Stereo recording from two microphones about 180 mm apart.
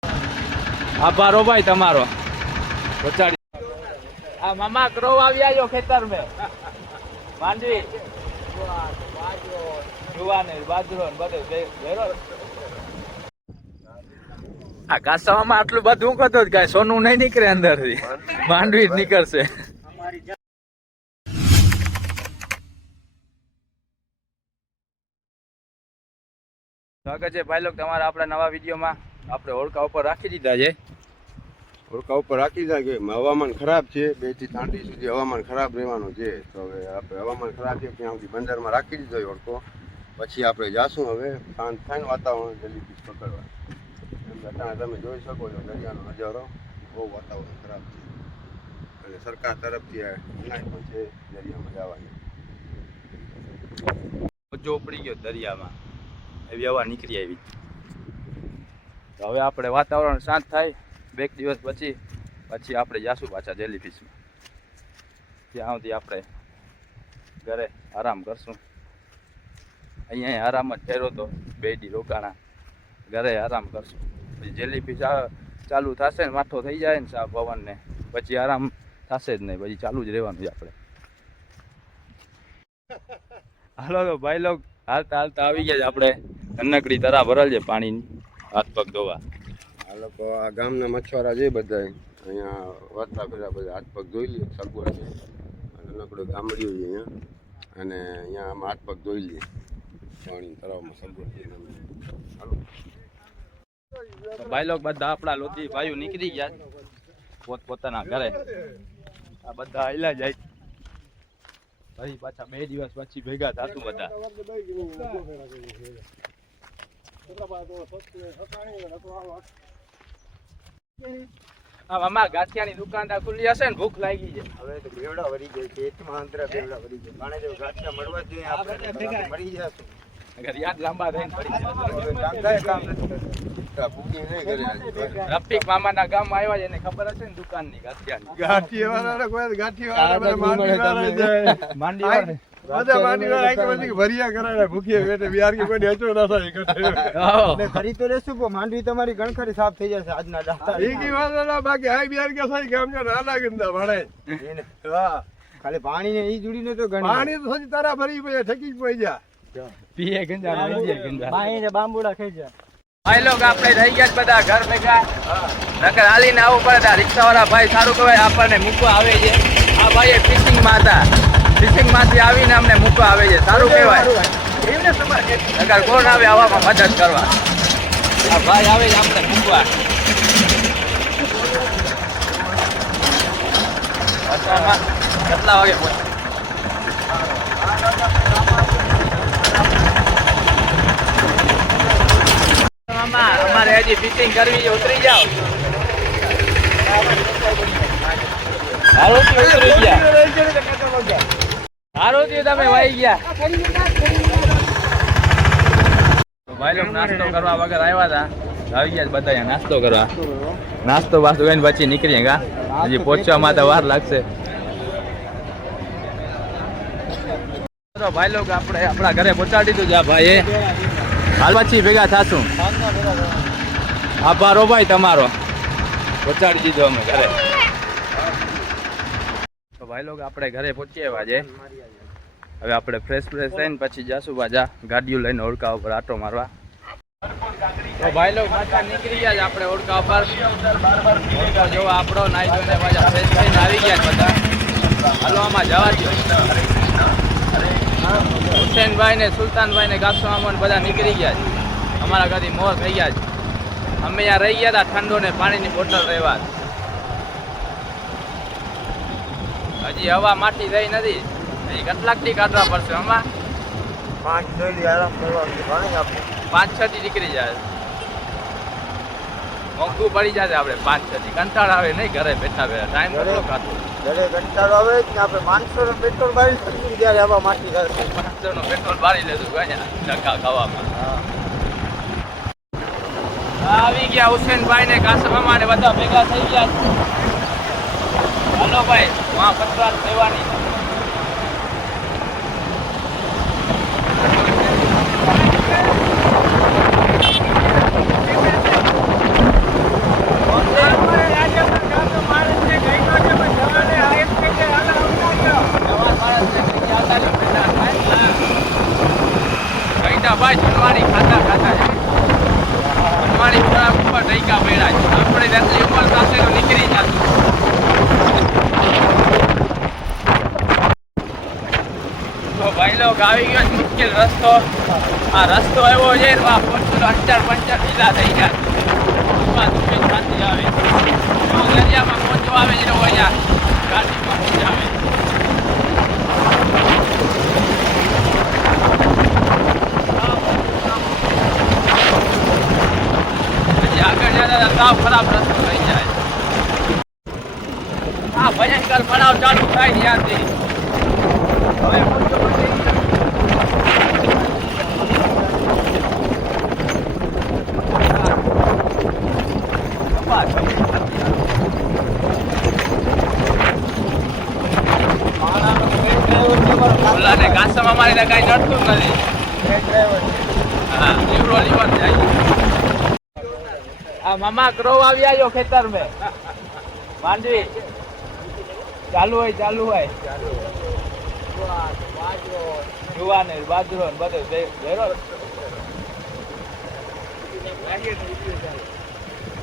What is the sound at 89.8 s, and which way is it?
Vehicle, 40° right (ahead or behind).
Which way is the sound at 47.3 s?
55° left (ahead or behind).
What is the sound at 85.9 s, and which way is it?
Speech, 25° right (ahead or behind).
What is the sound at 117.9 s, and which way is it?
Speech, 55° right (ahead or behind).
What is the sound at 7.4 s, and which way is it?
Speech, 15° right (ahead or behind).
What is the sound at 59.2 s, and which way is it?
Speech, 25° right (ahead or behind).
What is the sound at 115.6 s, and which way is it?
Speech, 50° right (ahead or behind).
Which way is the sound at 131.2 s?
40° right (ahead or behind).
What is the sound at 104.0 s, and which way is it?
A man's voice, centre (ahead or behind).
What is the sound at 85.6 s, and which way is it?
Speech, 70° right (ahead or behind).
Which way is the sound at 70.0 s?
15° right (ahead or behind).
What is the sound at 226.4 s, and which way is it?
Speech, 30° right (ahead or behind).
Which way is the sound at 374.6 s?
15° right (ahead or behind).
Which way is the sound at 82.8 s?
55° right (ahead or behind).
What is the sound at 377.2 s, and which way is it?
A man's voice, 15° right (ahead or behind).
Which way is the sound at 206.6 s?
10° right (ahead or behind).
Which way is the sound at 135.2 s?
Centre (ahead or behind).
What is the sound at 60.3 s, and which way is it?
Speech, 20° right (ahead or behind).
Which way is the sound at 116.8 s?
50° right (ahead or behind).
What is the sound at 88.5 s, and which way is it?
Boat, 5° right (ahead or behind).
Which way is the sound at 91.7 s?
15° right (ahead or behind).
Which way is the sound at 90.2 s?
65° right (ahead or behind).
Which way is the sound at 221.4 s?
25° right (ahead or behind).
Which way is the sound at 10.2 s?
10° right (ahead or behind).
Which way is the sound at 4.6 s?
5° right (ahead or behind).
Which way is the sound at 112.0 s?
20° left (ahead or behind).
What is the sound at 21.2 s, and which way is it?
Computer keyboard, centre (ahead or behind).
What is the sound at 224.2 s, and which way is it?
Speech, 30° right (ahead or behind).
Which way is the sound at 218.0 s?
5° right (ahead or behind).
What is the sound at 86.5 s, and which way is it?
Speech, 5° right (ahead or behind).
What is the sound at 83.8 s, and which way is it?
Speech, 5° right (ahead or behind).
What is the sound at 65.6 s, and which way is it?
Speech, 10° right (ahead or behind).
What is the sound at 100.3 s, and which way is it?
Speech, 60° right (ahead or behind).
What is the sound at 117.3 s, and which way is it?
Speech, 35° right (ahead or behind).